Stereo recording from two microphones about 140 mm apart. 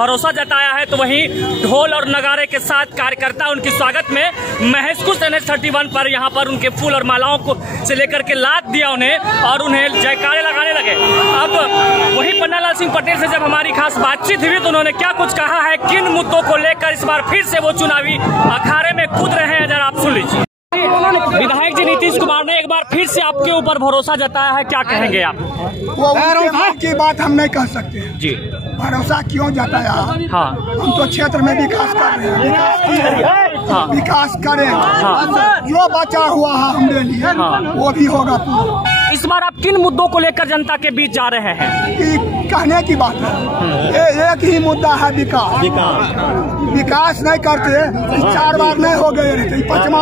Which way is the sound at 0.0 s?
Centre (ahead or behind).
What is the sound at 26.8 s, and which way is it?
Speech, 20° left (ahead or behind).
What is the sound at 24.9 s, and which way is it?
Speech, 5° left (ahead or behind).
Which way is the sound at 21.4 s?
55° left (ahead or behind).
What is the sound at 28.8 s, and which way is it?
Speech, 20° left (ahead or behind).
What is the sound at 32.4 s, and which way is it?
A man's voice, 55° right (ahead or behind).